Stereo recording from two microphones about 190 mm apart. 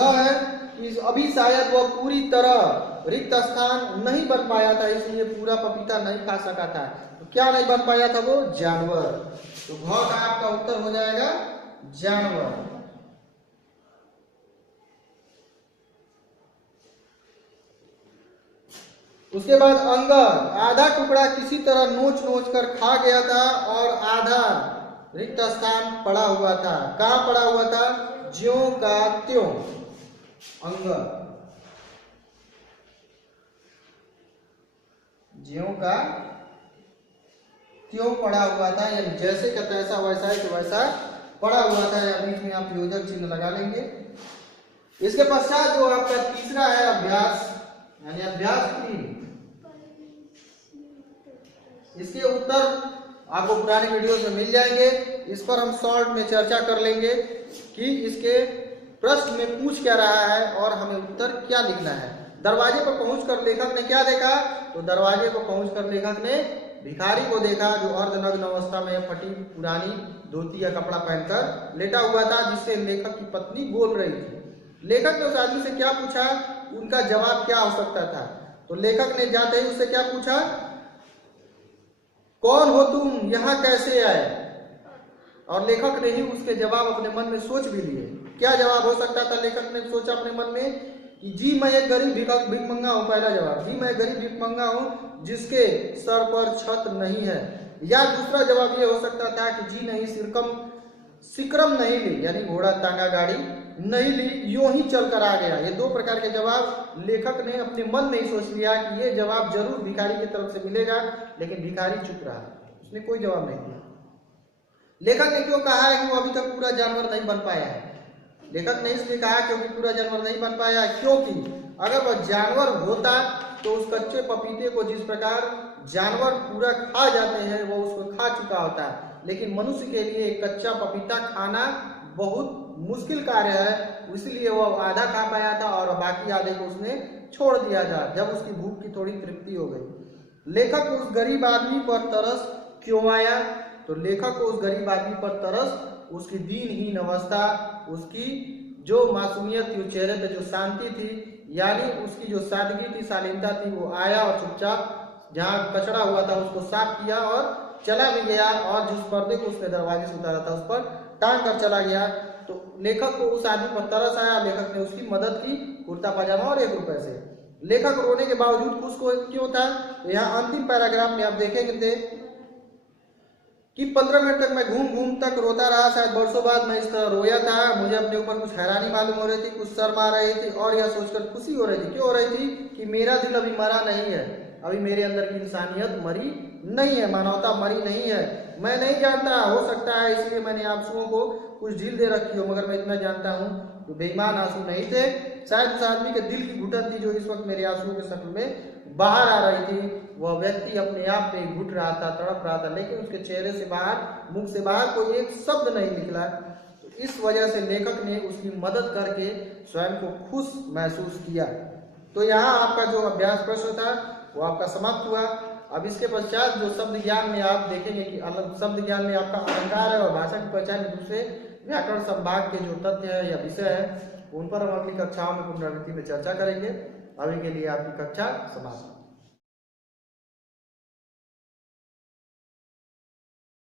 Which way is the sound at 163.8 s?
10° right (ahead or behind).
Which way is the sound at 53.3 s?
10° right (ahead or behind).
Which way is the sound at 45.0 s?
15° right (ahead or behind).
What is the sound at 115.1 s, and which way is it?
Speech, 15° right (ahead or behind).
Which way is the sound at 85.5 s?
10° right (ahead or behind).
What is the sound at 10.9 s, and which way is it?
Speech, 20° right (ahead or behind).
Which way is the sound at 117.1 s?
20° right (ahead or behind).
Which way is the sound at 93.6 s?
15° right (ahead or behind).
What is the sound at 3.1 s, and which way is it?
A man's voice, 20° right (ahead or behind).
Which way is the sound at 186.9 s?
15° right (ahead or behind).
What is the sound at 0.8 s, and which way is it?
A man's voice, 15° right (ahead or behind).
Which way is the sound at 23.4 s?
20° right (ahead or behind).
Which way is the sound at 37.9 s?
20° right (ahead or behind).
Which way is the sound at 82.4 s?
10° right (ahead or behind).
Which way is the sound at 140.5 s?
15° right (ahead or behind).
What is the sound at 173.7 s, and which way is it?
Speech, 10° right (ahead or behind).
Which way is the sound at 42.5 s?
20° right (ahead or behind).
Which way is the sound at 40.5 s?
15° right (ahead or behind).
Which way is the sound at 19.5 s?
10° right (ahead or behind).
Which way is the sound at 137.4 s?
15° right (ahead or behind).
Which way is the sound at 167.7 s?
10° right (ahead or behind).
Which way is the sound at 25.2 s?
20° right (ahead or behind).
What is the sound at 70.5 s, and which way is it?
A man's voice, 15° right (ahead or behind).